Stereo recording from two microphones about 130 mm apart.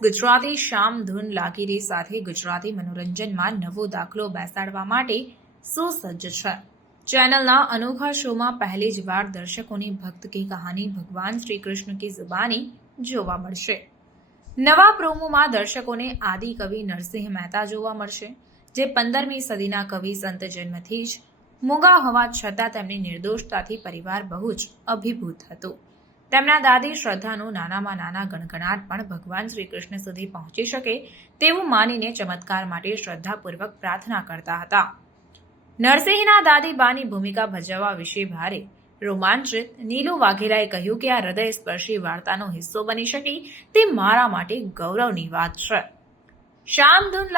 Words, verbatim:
ગુજરાતી શામ ધૂન લાગીરી સાથે ગુજરાતી મનોરંજનમાં નવો દાખલો બેસાડવા માટે સુસજ્જ છે। ચેનલના અનોખા શોમાં પહેલી જ વાર દર્શકોની ભક્ત કી કહાની ભગવાન શ્રી કૃષ્ણ की जुबानी જોવા મળશે। નવા પ્રોમોમાં દર્શકોને આદિ કવિ નરસિંહ મહેતા જોવા મળશે, જે પંદરમી સદીના કવિ સંત જન્મથી જ મૂંગા હોવા છતાં તેમની નિર્દોષતાથી પરિવાર બહુ જ અભિભૂત હતો। તેમના દાદી શ્રદ્ધાનું નાનામાં નાના ગણગણાટ પણ ભગવાન શ્રી કૃષ્ણ સુધી પહોંચી શકે તેવું માનીને ચમત્કાર માટે શ્રદ્ધાપૂર્વક પ્રાર્થના કરતા હતા। નરસિંહના દાદી બાની ભૂમિકા ભજવવા વિશે ભારે રોમાંચિત નીલુ વાઘેલાએ કહ્યું કે આ હૃદયસ્પર્શી વાર્તાનો હિસ્સો બની શકી તે મારા માટે ગૌરવની વાત છે। શામ ધૂન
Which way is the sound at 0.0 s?
15° right (ahead or behind).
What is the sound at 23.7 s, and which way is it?
A woman's voice, 20° right (ahead or behind).